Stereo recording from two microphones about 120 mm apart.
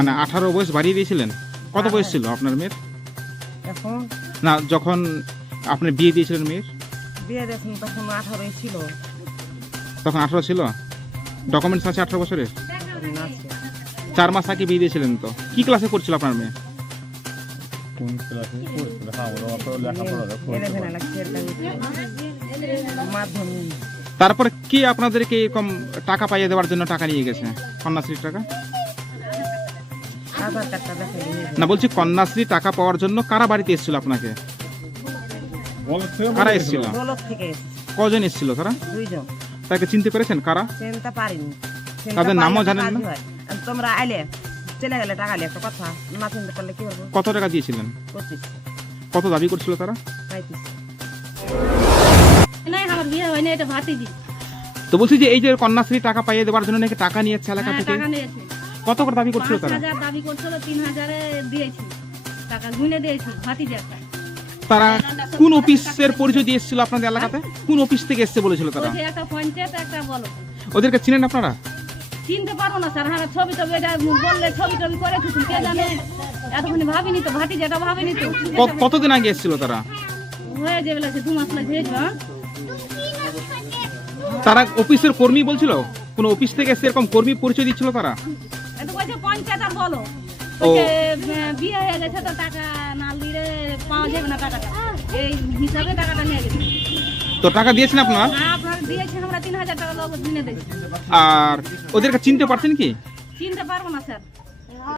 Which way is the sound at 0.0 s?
Centre (ahead or behind).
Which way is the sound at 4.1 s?
Centre (ahead or behind).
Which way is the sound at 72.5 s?
15° left (ahead or behind).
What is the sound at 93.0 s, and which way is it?
Music, 15° left (ahead or behind).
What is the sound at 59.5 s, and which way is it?
Speech, 25° left (ahead or behind).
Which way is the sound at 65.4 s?
Centre (ahead or behind).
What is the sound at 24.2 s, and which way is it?
Speech, centre (ahead or behind).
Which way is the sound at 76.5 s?
15° left (ahead or behind).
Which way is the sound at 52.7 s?
Centre (ahead or behind).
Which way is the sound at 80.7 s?
10° left (ahead or behind).